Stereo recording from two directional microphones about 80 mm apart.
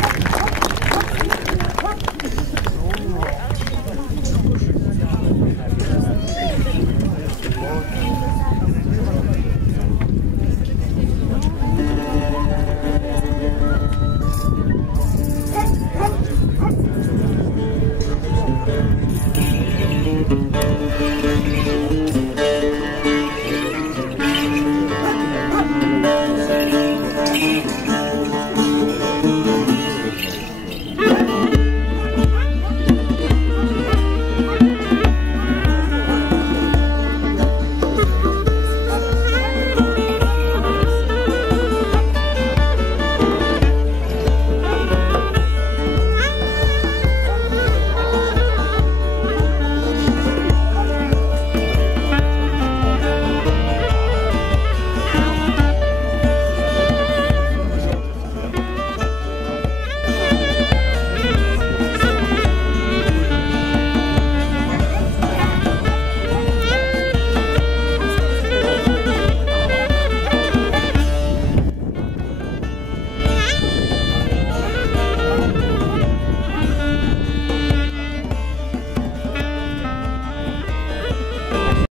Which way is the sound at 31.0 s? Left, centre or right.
Centre.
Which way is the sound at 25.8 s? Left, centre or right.
Centre.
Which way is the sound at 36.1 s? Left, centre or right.
Right.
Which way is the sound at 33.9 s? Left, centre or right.
Centre.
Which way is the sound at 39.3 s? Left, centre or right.
Right.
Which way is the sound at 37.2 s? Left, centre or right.
Right.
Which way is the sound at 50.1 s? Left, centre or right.
Right.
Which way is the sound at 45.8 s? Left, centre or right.
Right.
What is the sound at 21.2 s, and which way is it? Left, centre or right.
Music, centre.